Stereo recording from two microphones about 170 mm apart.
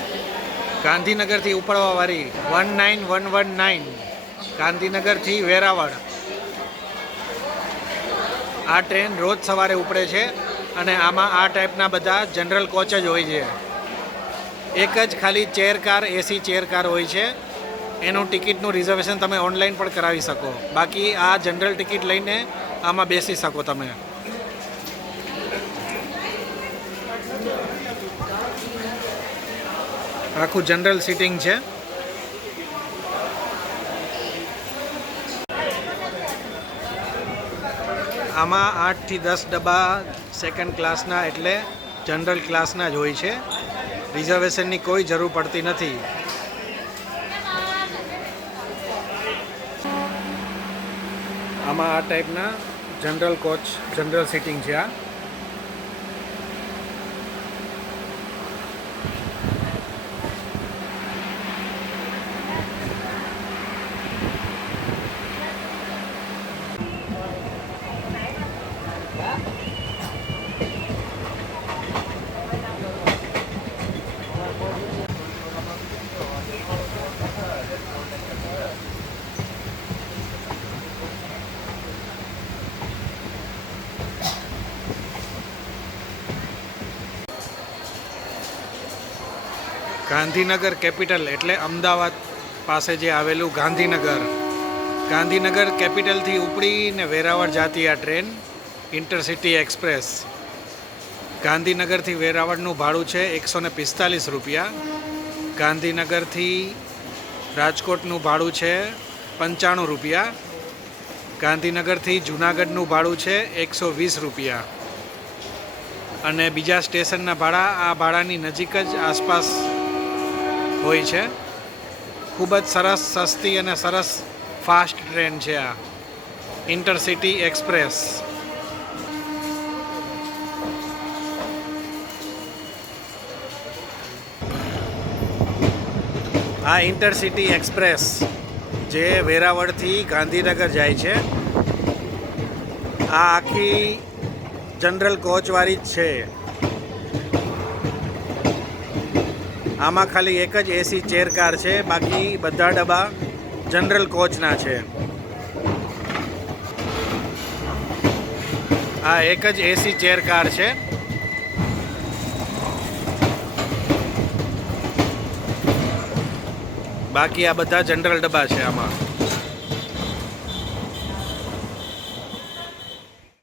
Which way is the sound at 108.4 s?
Centre (ahead or behind).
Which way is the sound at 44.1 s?
Centre (ahead or behind).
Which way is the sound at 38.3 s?
Centre (ahead or behind).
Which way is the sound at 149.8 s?
15° right (ahead or behind).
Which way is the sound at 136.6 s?
15° right (ahead or behind).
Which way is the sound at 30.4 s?
5° right (ahead or behind).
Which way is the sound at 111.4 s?
Centre (ahead or behind).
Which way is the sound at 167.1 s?
Centre (ahead or behind).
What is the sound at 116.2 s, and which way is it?
Speech, centre (ahead or behind).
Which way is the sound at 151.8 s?
15° right (ahead or behind).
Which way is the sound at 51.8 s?
10° right (ahead or behind).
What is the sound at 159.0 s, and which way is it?
Speech, 10° right (ahead or behind).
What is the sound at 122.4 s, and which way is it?
Speech, 5° right (ahead or behind).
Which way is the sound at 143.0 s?
15° right (ahead or behind).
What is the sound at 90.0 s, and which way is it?
Speech, centre (ahead or behind).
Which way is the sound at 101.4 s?
Centre (ahead or behind).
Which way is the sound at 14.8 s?
Centre (ahead or behind).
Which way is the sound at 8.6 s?
Centre (ahead or behind).